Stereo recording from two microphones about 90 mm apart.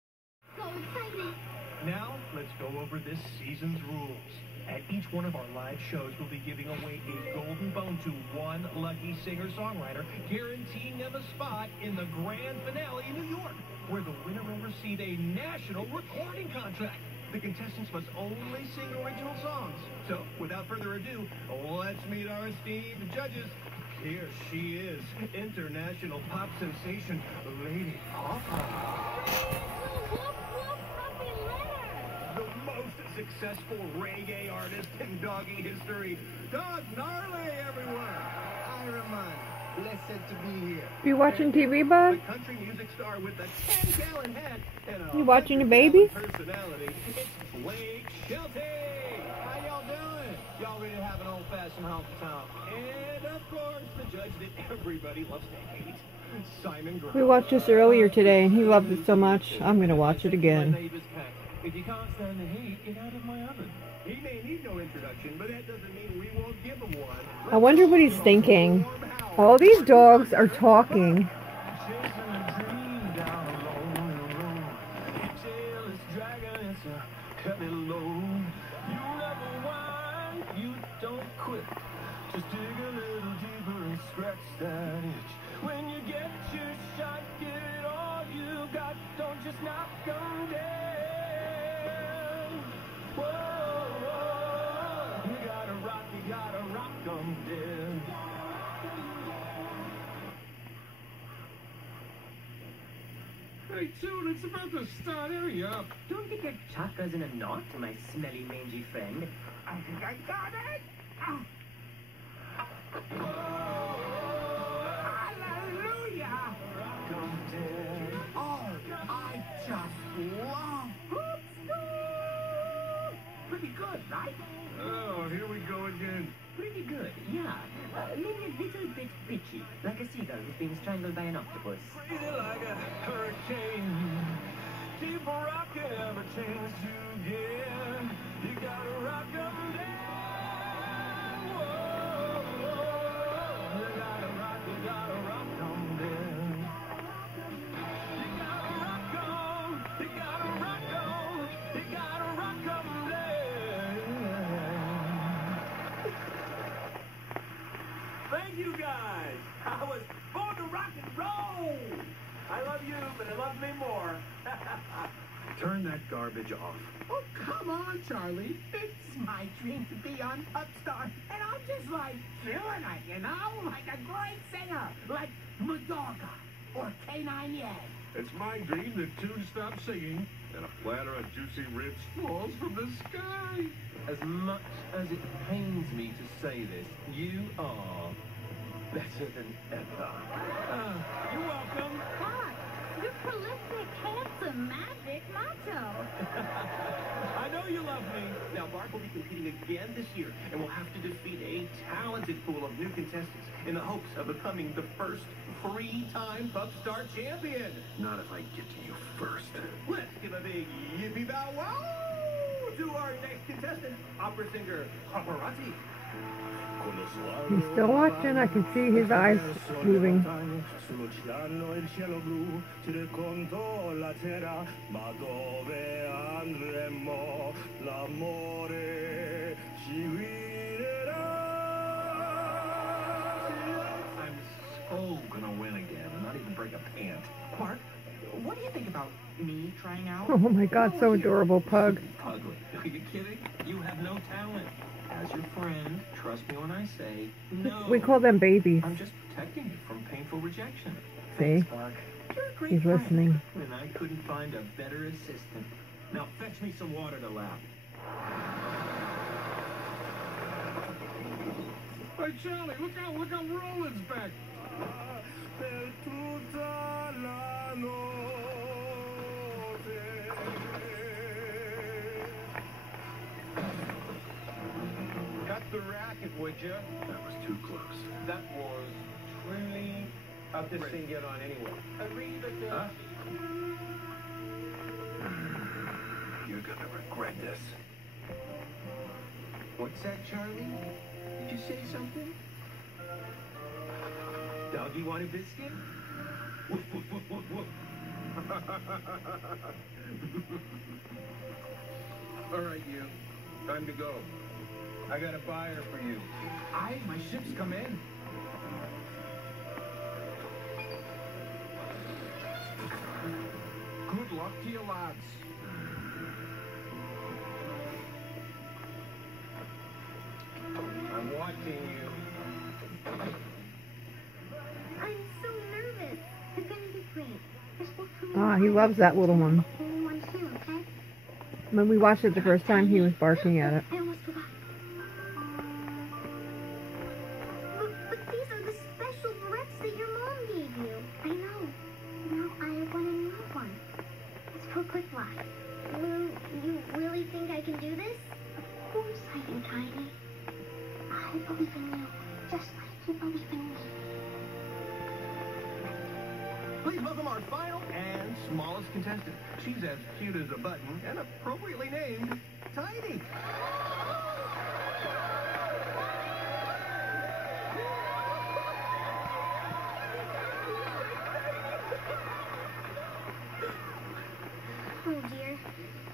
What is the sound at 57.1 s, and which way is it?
Speech, 30° right (ahead or behind).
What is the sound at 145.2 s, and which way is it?
Music, 20° right (ahead or behind).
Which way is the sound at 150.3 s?
20° right (ahead or behind).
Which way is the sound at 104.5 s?
30° right (ahead or behind).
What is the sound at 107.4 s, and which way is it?
Speech, 20° right (ahead or behind).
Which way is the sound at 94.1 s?
30° right (ahead or behind).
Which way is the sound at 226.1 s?
20° right (ahead or behind).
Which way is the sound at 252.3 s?
15° right (ahead or behind).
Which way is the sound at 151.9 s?
25° right (ahead or behind).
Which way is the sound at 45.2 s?
70° right (ahead or behind).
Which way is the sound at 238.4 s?
20° right (ahead or behind).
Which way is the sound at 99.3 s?
20° right (ahead or behind).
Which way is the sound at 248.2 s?
5° left (ahead or behind).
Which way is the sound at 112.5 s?
25° right (ahead or behind).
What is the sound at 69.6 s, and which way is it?
Speech, 10° left (ahead or behind).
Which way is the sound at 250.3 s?
15° right (ahead or behind).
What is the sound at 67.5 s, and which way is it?
Speech, 35° right (ahead or behind).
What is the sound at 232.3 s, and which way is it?
Music, 25° right (ahead or behind).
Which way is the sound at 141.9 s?
25° right (ahead or behind).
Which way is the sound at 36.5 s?
20° right (ahead or behind).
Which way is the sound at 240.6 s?
5° left (ahead or behind).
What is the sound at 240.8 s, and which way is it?
Speech, 20° right (ahead or behind).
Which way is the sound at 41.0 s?
10° right (ahead or behind).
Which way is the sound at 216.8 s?
25° right (ahead or behind).